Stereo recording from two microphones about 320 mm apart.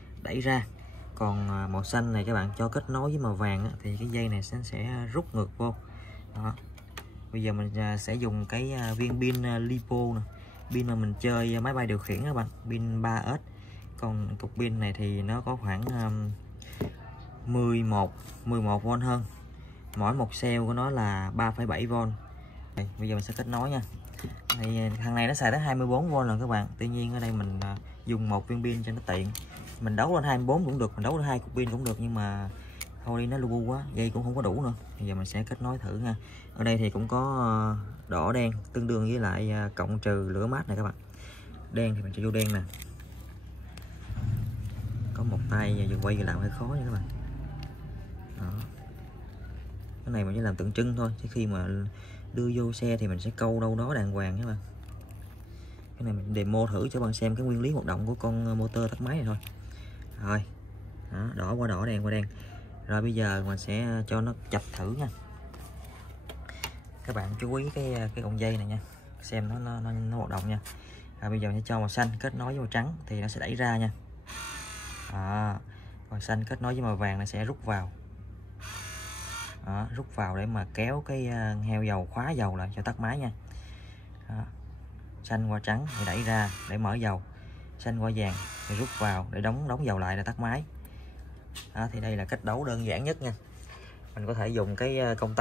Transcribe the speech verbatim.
đẩy ra. Còn màu xanh này các bạn cho kết nối với màu vàng á, thì cái dây này sẽ, sẽ rút ngược vô. Đó. Bây giờ mình sẽ dùng cái viên pin LiPo nè, pin mà mình chơi máy bay điều khiển các bạn, pin ba S. Còn cục pin này thì nó có khoảng um, mười một vôn hơn. Mỗi một cell của nó là ba phẩy bảy vôn. Đây, bây giờ mình sẽ kết nối nha. Thì thằng này nó xài tới hai mươi bốn vôn rồi các bạn. Tuy nhiên ở đây mình uh, dùng một viên pin cho nó tiện. Mình đấu lên hai mươi bốn cũng được, mình đấu lên hai cục pin cũng được, nhưng mà thôi đi nó lu quá, dây cũng không có đủ nữa. Bây giờ mình sẽ kết nối thử nha. Ở đây thì cũng có đỏ đen tương đương với lại cộng trừ lửa mát này các bạn. Đen thì mình cho vô đen nè. Có một tay vừa quay vừa làm hơi khó nha các bạn. Đó. Cái này mình chỉ làm tượng trưng thôi, chứ khi mà đưa vô xe thì mình sẽ câu đâu đó đàng hoàng các bạn. Cái này mình demo thử cho bạn xem cái nguyên lý hoạt động của con motor tắt máy này thôi. Rồi. Đó, đỏ qua đỏ, đen qua đen. Rồi bây giờ mình sẽ cho nó chập thử nha. Các bạn chú ý cái cái cọng dây này nha, xem nó nó nó, nó hoạt động nha. Rồi bây giờ mình sẽ cho màu xanh kết nối với màu trắng thì nó sẽ đẩy ra nha. Đó. Màu xanh kết nối với màu vàng nó sẽ rút vào. Đó, rút vào để mà kéo cái heo dầu, khóa dầu lại cho tắt máy nha. Đó. Xanh qua trắng thì đẩy ra để mở dầu, xanh qua vàng thì rút vào để đóng đóng dầu lại để tắt máy. Đó, thì đây là cách đấu đơn giản nhất nha. Mình có thể dùng cái công tắc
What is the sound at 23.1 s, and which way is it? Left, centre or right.
Speech, centre.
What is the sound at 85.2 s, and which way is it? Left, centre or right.
Speech, centre.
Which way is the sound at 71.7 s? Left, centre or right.
Centre.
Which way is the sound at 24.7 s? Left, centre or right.
Centre.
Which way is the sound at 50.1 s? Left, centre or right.
Centre.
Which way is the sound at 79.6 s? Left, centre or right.
Centre.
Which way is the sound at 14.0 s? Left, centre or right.
Centre.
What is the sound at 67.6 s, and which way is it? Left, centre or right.
Speech, left.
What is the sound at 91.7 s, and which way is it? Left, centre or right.
Speech, centre.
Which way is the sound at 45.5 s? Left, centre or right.
Centre.